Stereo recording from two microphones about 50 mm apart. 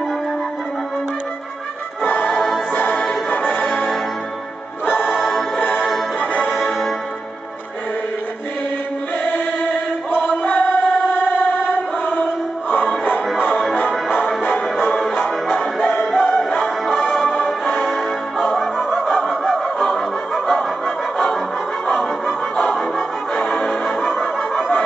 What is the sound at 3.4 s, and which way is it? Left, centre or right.
Music, centre.